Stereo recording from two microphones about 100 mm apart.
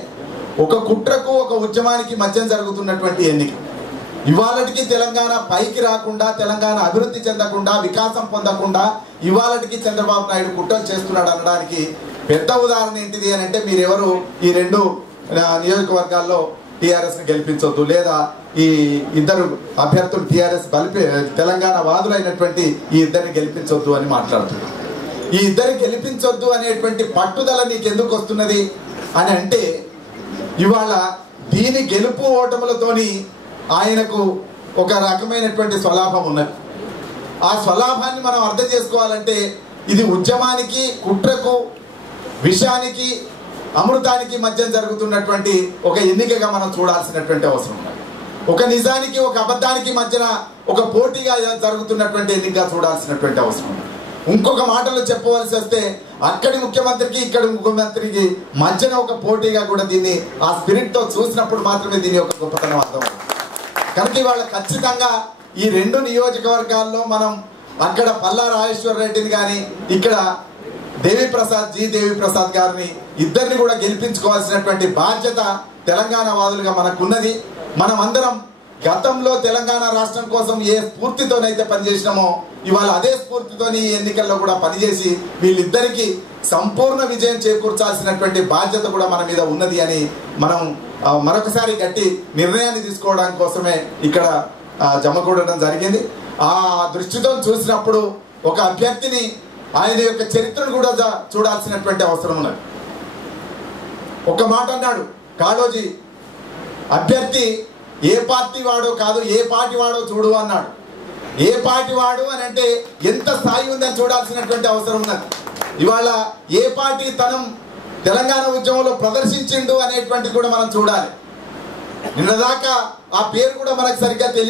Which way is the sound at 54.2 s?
55° right (ahead or behind).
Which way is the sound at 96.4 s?
55° right (ahead or behind).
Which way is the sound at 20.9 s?
55° right (ahead or behind).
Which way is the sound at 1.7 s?
55° right (ahead or behind).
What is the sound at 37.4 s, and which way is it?
Speech, 55° right (ahead or behind).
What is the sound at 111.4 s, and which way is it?
A man's voice, 55° right (ahead or behind).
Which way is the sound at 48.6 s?
55° right (ahead or behind).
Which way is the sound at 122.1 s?
55° right (ahead or behind).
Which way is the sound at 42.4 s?
55° right (ahead or behind).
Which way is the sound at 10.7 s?
55° right (ahead or behind).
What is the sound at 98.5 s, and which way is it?
A man's voice, 55° right (ahead or behind).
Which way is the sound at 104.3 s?
55° right (ahead or behind).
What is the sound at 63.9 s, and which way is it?
A man's voice, 55° right (ahead or behind).